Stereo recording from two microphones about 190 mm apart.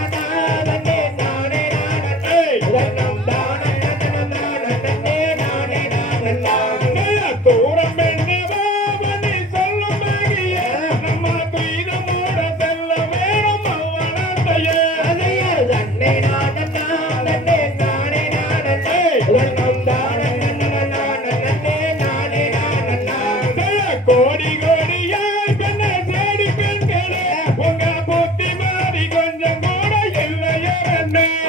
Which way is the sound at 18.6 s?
40° left (ahead or behind).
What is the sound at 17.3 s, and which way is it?
Music, 40° left (ahead or behind).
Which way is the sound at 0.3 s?
40° left (ahead or behind).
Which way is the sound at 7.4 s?
40° left (ahead or behind).